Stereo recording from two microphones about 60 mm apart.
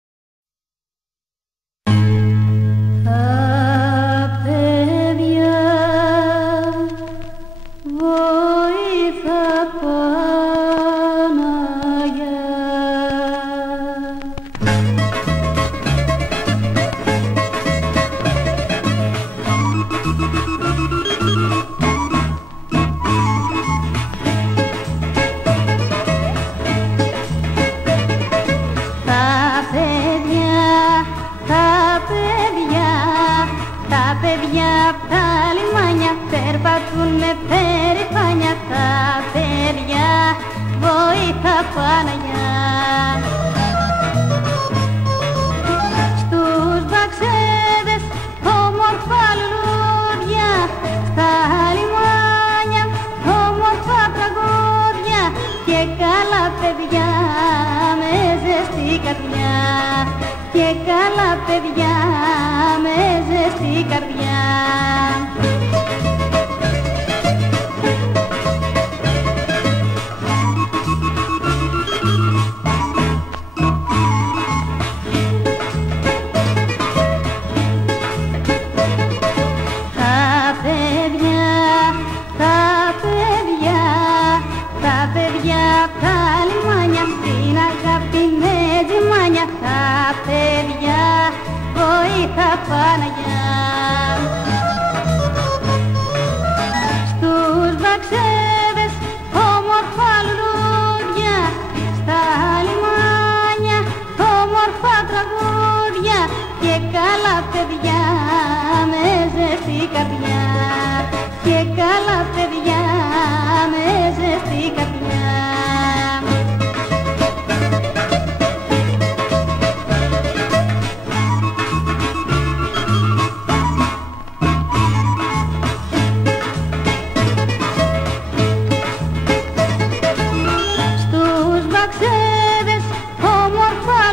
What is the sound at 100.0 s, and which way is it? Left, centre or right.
Music, left.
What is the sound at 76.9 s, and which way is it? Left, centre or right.
Music, left.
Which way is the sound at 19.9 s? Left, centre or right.
Left.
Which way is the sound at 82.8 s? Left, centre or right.
Left.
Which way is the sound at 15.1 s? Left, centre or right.
Left.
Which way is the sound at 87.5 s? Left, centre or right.
Left.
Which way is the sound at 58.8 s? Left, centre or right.
Left.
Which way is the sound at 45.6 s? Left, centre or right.
Left.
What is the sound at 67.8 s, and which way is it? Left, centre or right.
Music, left.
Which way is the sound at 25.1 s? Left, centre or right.
Left.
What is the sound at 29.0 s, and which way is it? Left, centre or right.
Music, left.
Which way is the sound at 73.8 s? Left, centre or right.
Left.